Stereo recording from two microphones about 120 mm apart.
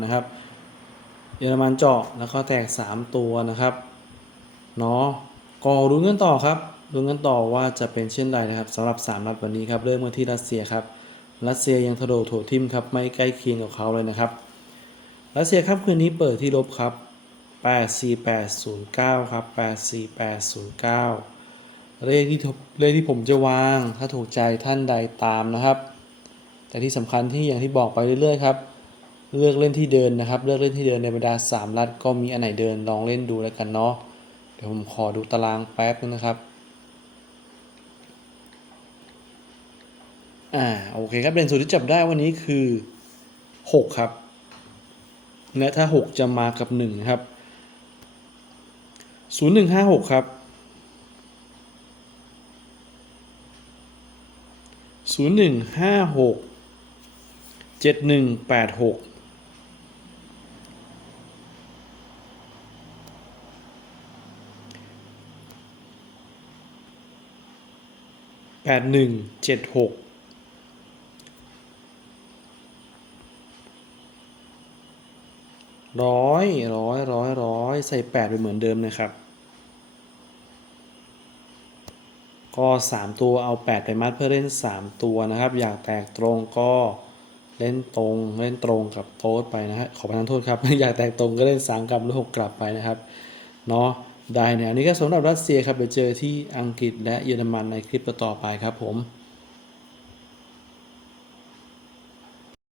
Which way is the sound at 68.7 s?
60° left (ahead or behind).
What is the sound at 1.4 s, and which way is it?
Speech, 50° left (ahead or behind).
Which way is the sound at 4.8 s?
50° left (ahead or behind).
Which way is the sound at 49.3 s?
55° left (ahead or behind).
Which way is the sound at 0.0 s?
50° left (ahead or behind).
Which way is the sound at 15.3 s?
55° left (ahead or behind).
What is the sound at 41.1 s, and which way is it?
Speech, 85° left.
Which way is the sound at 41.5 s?
60° left (ahead or behind).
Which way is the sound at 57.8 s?
55° left (ahead or behind).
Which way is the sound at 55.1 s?
60° left (ahead or behind).